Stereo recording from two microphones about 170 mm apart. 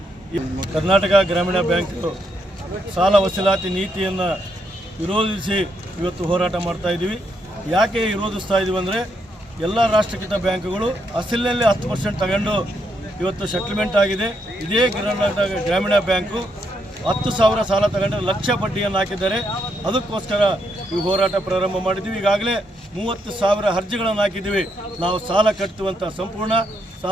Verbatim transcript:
ಕರ್ನಾಟಕ ಗ್ರಾಮೀಣ ಬ್ಯಾಂಕ್ ಸಾಲ ವಸೂಲಾತಿ ನೀತಿಯನ್ನು ವಿರೋಧಿಸಿ ಇವತ್ತು ಹೋರಾಟ ಮಾಡ್ತಾ ಇದ್ದೀವಿ. ಯಾಕೆ ವಿರೋಧಿಸ್ತಾ ಇದ್ದೀವಿ ಅಂದರೆ ಎಲ್ಲ ರಾಷ್ಟ್ರೀಕೃತ ಬ್ಯಾಂಕುಗಳು ಅಸಲಿನಲ್ಲಿ ಹತ್ತು ಪರ್ಸೆಂಟ್ ತಗೊಂಡು ಇವತ್ತು ಸೆಟ್ಲ್ಮೆಂಟ್ ಆಗಿದೆ. ಇದೇ ಕರ್ನಾಟಕ ಗ್ರಾಮೀಣ ಬ್ಯಾಂಕು ಹತ್ತು ಸಾವಿರ ಸಾಲ ತಗೊಂಡ್ರೆ ಲಕ್ಷ ಬಡ್ಡಿಯನ್ನು ಹಾಕಿದ್ದಾರೆ. ಅದಕ್ಕೋಸ್ಕರ ಈ ಹೋರಾಟ ಪ್ರಾರಂಭ ಮಾಡಿದ್ದೀವಿ. ಈಗಾಗಲೇ ಮೂವತ್ತು ಸಾವಿರ ಅರ್ಜಿಗಳನ್ನು ಹಾಕಿದ್ದೀವಿ. ನಾವು ಸಾಲ ಕಟ್ಟುವಂಥ ಸಂಪೂರ್ಣ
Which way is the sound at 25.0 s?
30° right (ahead or behind).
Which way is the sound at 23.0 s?
30° right (ahead or behind).